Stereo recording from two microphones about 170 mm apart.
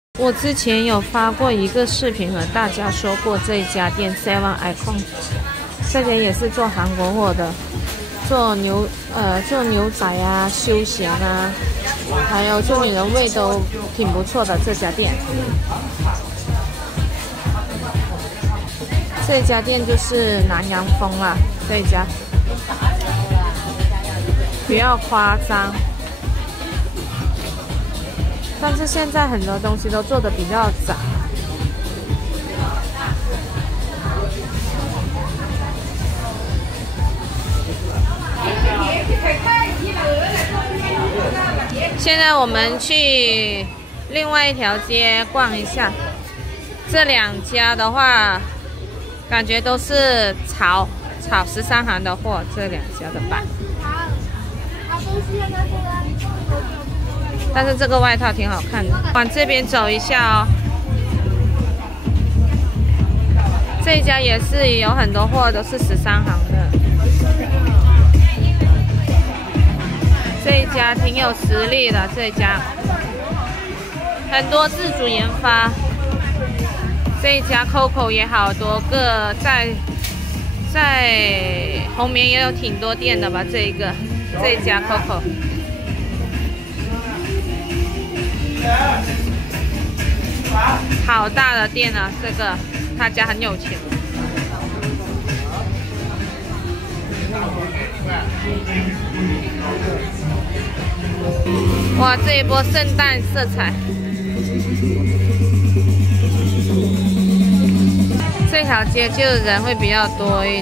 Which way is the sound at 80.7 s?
Centre (ahead or behind).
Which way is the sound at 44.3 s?
5° left (ahead or behind).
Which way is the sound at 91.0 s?
Centre (ahead or behind).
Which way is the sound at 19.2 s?
20° right (ahead or behind).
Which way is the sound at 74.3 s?
Centre (ahead or behind).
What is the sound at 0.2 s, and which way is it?
Speech, centre (ahead or behind).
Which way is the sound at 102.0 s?
5° left (ahead or behind).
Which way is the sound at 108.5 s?
10° left (ahead or behind).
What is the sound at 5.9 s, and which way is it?
A woman's voice, 15° right (ahead or behind).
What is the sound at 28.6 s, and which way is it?
Speech, 15° right (ahead or behind).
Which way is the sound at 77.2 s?
10° left (ahead or behind).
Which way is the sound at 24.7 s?
15° right (ahead or behind).